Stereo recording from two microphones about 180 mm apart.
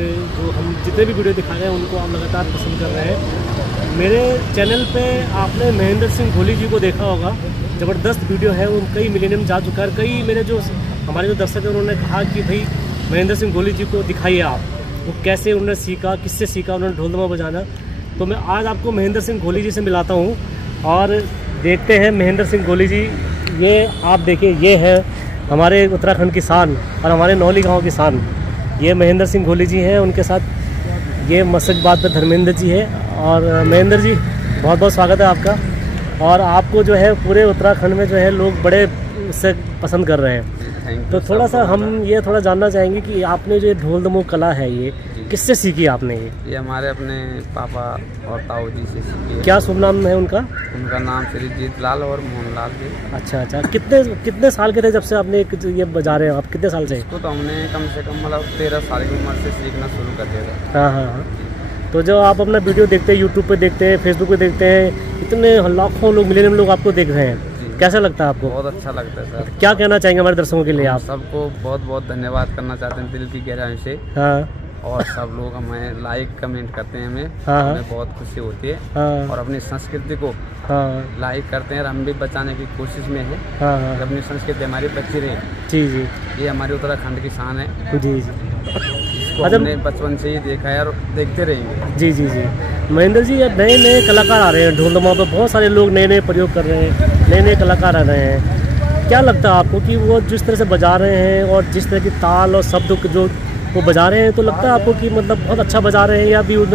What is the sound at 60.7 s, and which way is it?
Speech, 15° right (ahead or behind).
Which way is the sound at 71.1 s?
5° right (ahead or behind).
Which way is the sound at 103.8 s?
20° right (ahead or behind).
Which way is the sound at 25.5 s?
5° right (ahead or behind).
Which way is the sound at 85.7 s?
20° right (ahead or behind).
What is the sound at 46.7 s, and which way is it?
Speech, 5° right (ahead or behind).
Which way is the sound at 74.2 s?
20° right (ahead or behind).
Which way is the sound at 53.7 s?
20° right (ahead or behind).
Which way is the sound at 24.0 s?
45° left (ahead or behind).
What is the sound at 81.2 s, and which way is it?
Speech, 10° right (ahead or behind).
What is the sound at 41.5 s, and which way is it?
Speech, 20° right (ahead or behind).